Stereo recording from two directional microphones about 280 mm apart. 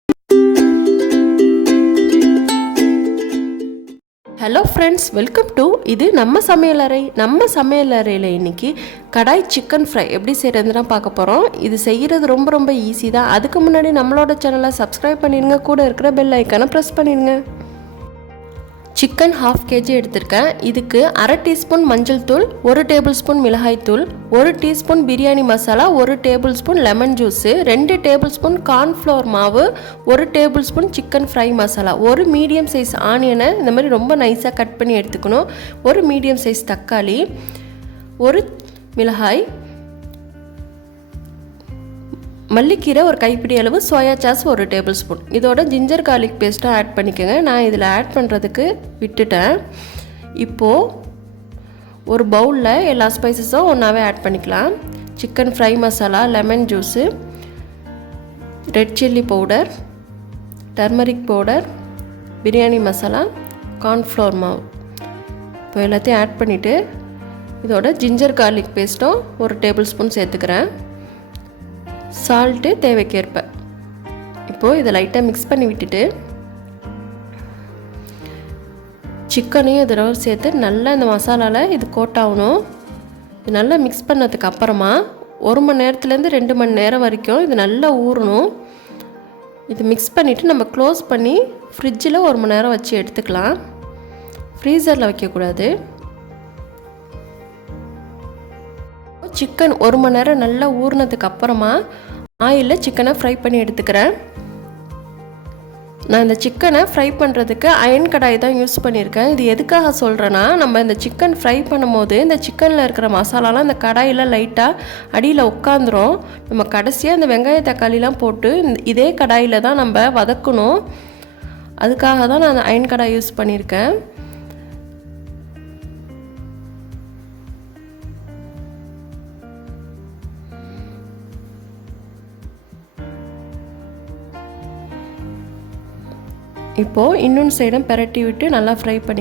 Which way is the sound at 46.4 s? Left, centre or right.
Right.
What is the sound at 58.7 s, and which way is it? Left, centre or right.
A woman's voice, right.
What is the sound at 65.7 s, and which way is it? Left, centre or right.
A woman's voice, right.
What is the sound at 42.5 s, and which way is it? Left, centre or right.
A woman's voice, right.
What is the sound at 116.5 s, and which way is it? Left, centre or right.
A woman's voice, right.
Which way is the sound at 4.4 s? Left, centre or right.
Right.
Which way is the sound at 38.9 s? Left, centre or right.
Right.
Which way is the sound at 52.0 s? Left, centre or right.
Right.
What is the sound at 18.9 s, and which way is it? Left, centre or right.
A woman's voice, right.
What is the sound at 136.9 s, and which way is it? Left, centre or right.
A woman's voice, right.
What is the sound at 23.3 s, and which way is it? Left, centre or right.
A woman's voice, right.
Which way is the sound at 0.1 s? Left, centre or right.
Centre.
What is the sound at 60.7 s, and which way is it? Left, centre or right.
A woman's voice, right.